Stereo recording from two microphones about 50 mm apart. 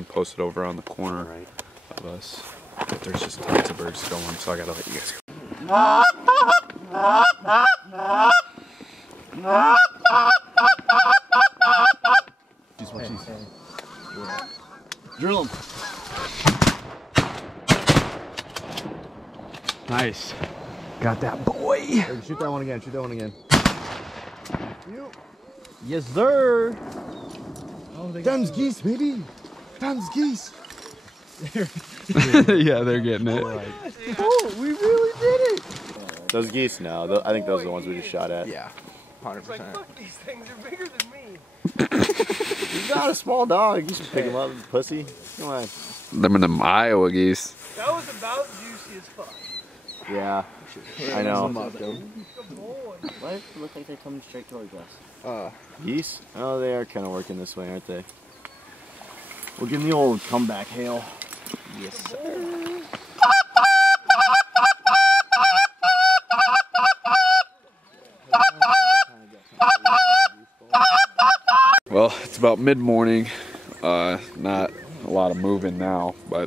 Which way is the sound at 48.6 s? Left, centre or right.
Right.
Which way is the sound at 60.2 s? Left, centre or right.
Right.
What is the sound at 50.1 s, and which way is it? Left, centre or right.
Speech, right.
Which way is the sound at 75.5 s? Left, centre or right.
Centre.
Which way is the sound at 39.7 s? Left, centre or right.
Right.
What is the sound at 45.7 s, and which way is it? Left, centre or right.
Snake, left.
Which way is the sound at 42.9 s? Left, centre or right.
Right.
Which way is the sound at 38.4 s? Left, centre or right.
Left.